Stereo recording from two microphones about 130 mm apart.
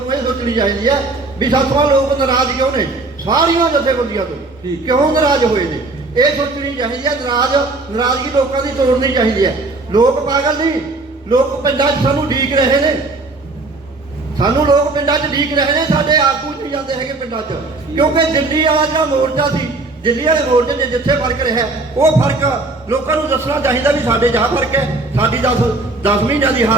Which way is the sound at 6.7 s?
35° right (ahead or behind).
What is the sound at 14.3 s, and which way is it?
A man's voice, 35° right (ahead or behind).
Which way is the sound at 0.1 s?
35° right (ahead or behind).